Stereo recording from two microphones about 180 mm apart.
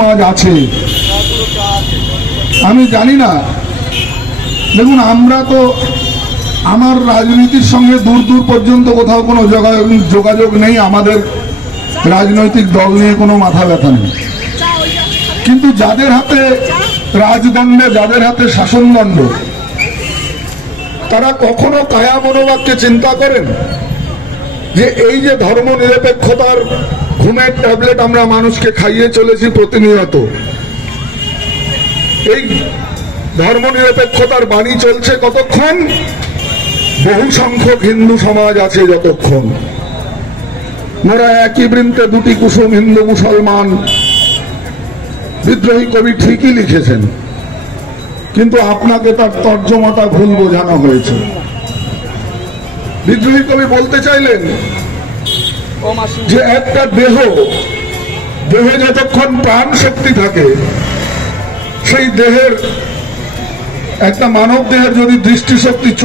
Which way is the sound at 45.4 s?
60° right (ahead or behind).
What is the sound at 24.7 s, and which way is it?
A man's voice, 55° right (ahead or behind).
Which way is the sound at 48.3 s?
50° right (ahead or behind).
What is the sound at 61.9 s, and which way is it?
A man's voice, 65° right (ahead or behind).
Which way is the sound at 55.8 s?
25° left (ahead or behind).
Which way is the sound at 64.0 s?
55° right (ahead or behind).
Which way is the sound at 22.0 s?
55° right (ahead or behind).